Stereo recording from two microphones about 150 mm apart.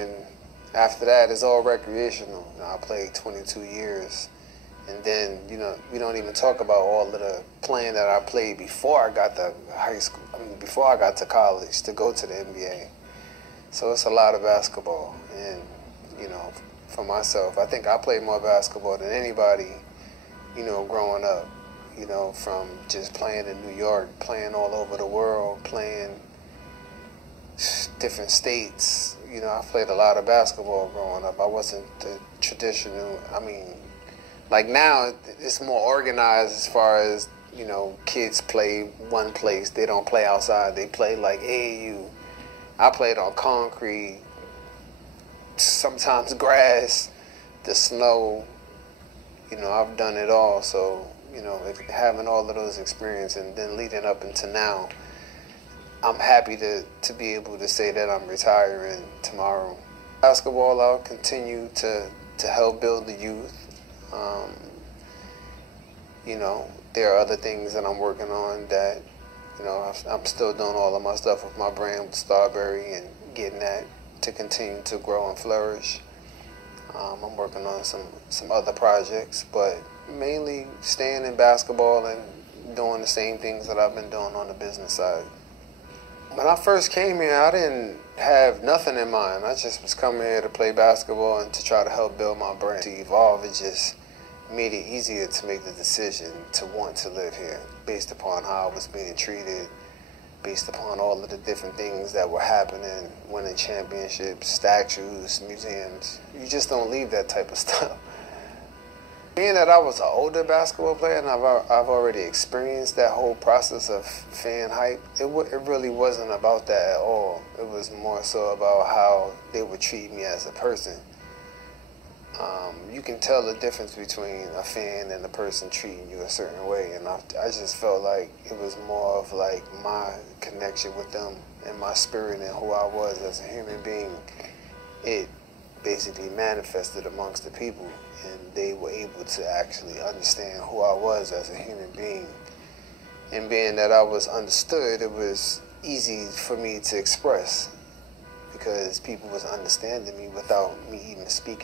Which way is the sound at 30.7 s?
65° right (ahead or behind).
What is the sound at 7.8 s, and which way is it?
Speech, 30° right (ahead or behind).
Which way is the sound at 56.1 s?
30° right (ahead or behind).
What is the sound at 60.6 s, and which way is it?
Speech, 30° right (ahead or behind).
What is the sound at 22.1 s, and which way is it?
Speech, 70° right (ahead or behind).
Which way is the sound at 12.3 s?
25° right (ahead or behind).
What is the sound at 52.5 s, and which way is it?
Speech, 25° right (ahead or behind).